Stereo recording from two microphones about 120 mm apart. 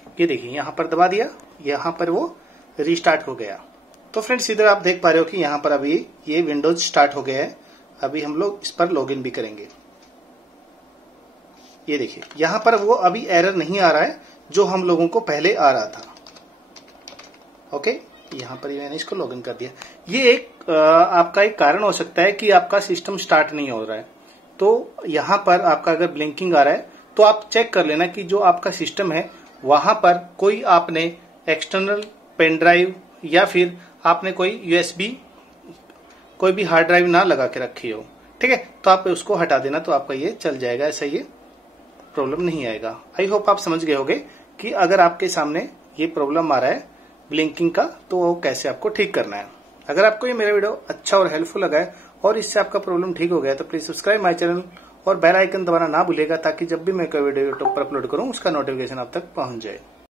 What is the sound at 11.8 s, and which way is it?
Speech, 20° right (ahead or behind).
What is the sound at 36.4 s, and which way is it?
A man's voice, 5° right (ahead or behind).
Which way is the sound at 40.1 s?
5° right (ahead or behind).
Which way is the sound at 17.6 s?
35° right (ahead or behind).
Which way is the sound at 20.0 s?
15° right (ahead or behind).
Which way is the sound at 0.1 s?
15° right (ahead or behind).